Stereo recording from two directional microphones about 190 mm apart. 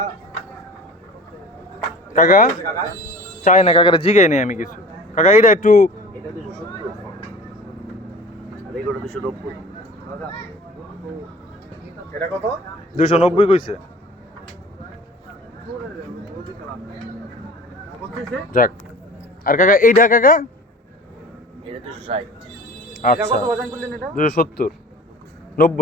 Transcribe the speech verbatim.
কাকা চাই না, কাকারা জিগাই নেই আমি কিছু। কাকা এটা একটু দুশো নব্বই কইছে। যাক, আর কাকা এইটা কাকা আচ্ছা দুশো সত্তর নব্বই।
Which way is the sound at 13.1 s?
30° left (ahead or behind).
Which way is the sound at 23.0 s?
45° left (ahead or behind).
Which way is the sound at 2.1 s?
45° left (ahead or behind).